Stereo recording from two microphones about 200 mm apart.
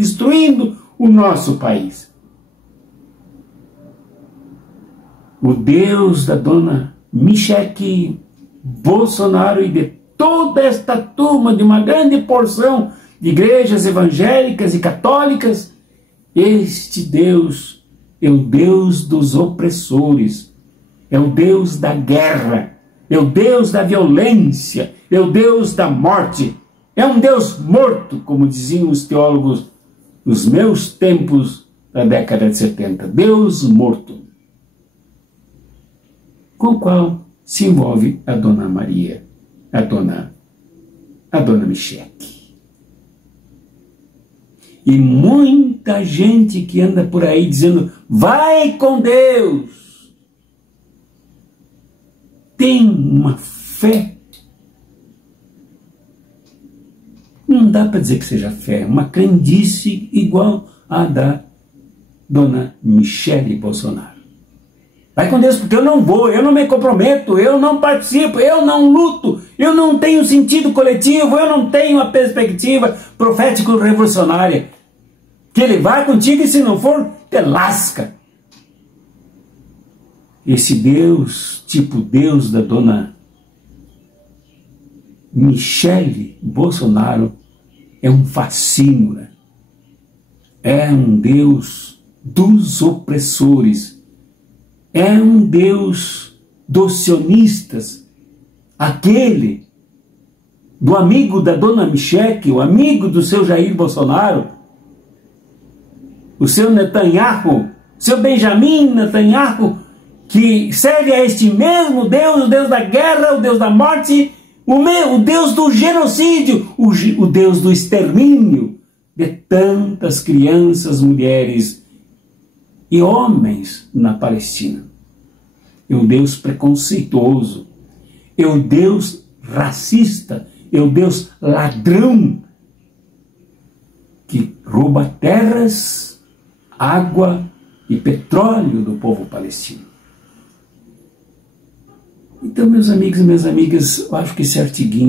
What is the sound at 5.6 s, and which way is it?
Speech, 15° right (ahead or behind).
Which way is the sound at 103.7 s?
15° right (ahead or behind).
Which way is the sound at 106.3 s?
15° right (ahead or behind).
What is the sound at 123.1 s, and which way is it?
A man's voice, 15° right (ahead or behind).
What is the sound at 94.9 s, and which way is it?
Speech, 15° right (ahead or behind).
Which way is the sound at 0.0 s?
15° right (ahead or behind).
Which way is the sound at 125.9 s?
15° right (ahead or behind).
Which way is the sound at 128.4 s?
15° right (ahead or behind).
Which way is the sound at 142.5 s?
10° right (ahead or behind).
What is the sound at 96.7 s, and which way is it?
Speech, 15° right (ahead or behind).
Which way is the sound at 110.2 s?
15° right (ahead or behind).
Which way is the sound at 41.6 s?
15° right (ahead or behind).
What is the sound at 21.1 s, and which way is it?
Speech, 15° right (ahead or behind).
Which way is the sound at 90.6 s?
15° right (ahead or behind).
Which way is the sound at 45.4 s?
15° right (ahead or behind).